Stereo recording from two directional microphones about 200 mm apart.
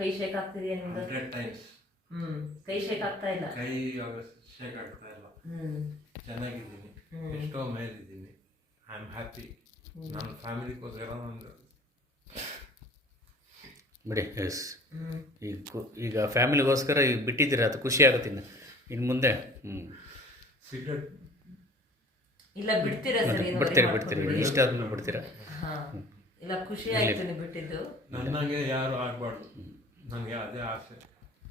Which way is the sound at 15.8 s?
15° right (ahead or behind).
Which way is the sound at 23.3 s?
15° right (ahead or behind).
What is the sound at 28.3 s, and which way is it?
A man's voice, 25° right (ahead or behind).